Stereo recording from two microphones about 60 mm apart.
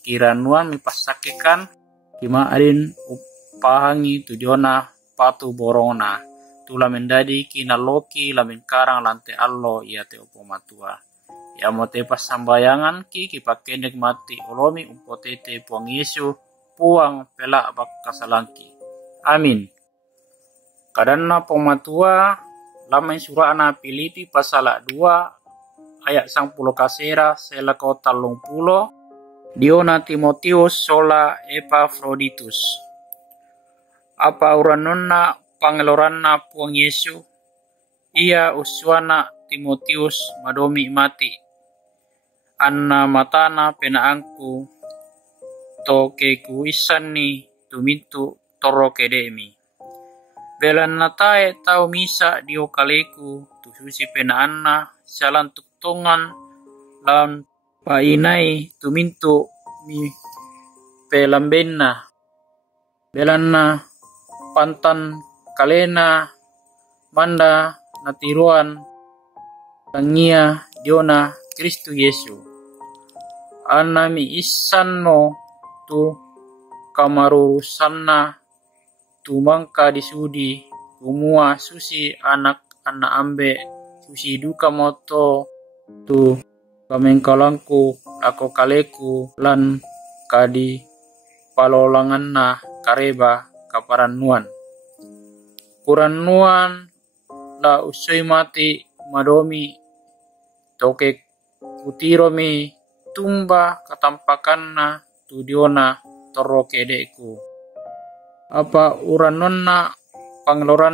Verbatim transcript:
kiranuan mipasakekan kima adin upahangi tujuana patu borona tula mendadi kina loki lamin karang lante allo ia te upo matua ya mote pas sambayangan ki kipakendek mati olomi upotete puang Yesu puang pelak bak kasalangki amin. Kadanna pematua lamai surana Filipi pasal dua ayat sang pulo kasera sela kota talung pulo diona Timotius sola Epafroditus apa uranonna pangeloranna puang Yesu ia uswana Timotius madomi mati anna matana penaangku to keku isani tumitu toro kedemi belan natae tau misa dio kaleku tususi penaanna salan tuktongan lan painai tumintu mi pelambenna belanna pantan kalena manda natiruan tangia diona Kristu Yesu anami isanno tu kamarurusanna tumangka disudi kumua susi anak-anak ambe susi duka moto tu kamengkalangku ako kaleku lan kadi palolanganna kareba kaparannuan kurannuan la usoi mati madomi toke kutiromi tumba katampakanna tudiona toro kedeku apa uranonna pangeloran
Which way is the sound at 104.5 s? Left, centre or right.
Centre.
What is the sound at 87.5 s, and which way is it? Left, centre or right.
Speech, centre.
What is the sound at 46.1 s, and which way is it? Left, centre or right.
Speech, centre.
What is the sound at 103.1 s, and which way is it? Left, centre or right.
Music, centre.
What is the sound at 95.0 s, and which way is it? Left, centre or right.
Music, centre.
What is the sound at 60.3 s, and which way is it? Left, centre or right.
Music, centre.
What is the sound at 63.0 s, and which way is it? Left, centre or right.
Mantra, centre.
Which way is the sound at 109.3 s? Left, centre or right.
Centre.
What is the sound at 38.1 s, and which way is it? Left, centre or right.
Speech, centre.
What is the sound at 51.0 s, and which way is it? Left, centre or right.
Speech, centre.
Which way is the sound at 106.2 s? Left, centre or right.
Centre.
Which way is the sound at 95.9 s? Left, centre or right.
Centre.